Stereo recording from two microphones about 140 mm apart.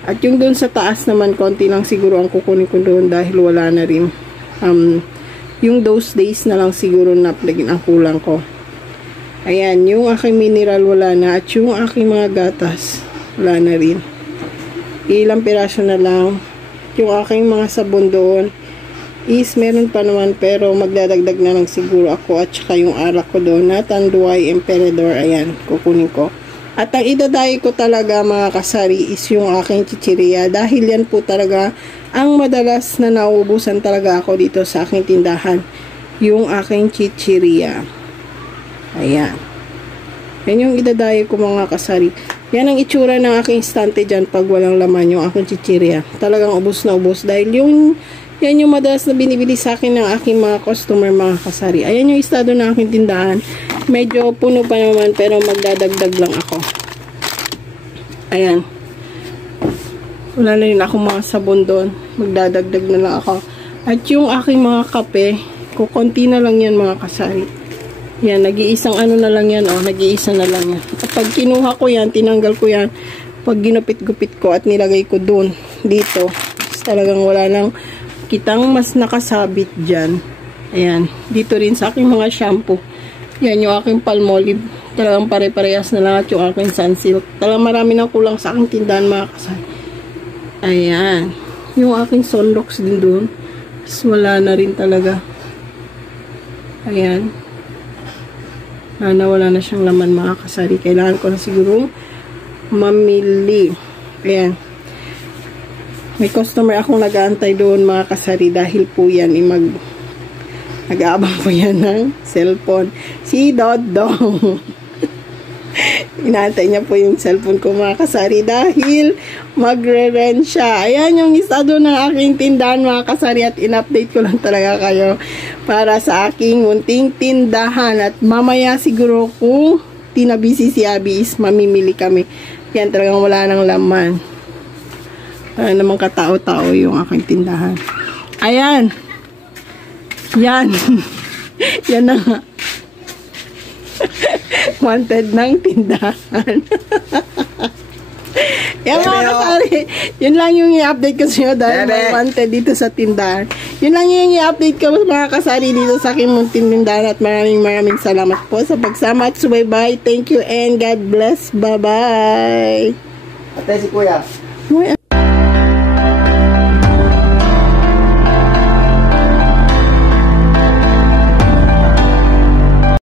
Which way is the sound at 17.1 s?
20° left (ahead or behind).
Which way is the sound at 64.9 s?
5° right (ahead or behind).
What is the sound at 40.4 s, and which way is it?
Speech, 5° left (ahead or behind).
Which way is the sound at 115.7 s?
Centre (ahead or behind).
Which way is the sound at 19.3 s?
Centre (ahead or behind).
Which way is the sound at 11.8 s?
5° left (ahead or behind).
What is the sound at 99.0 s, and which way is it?
Speech, 5° right (ahead or behind).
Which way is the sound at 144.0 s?
5° left (ahead or behind).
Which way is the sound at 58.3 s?
10° right (ahead or behind).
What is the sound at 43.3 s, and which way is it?
Speech, centre (ahead or behind).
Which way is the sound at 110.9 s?
5° right (ahead or behind).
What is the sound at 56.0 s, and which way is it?
Speech, centre (ahead or behind).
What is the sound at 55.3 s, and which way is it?
Speech, 20° right (ahead or behind).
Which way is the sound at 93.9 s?
Centre (ahead or behind).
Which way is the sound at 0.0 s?
10° right (ahead or behind).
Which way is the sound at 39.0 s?
Centre (ahead or behind).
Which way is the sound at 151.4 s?
Centre (ahead or behind).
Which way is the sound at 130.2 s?
Centre (ahead or behind).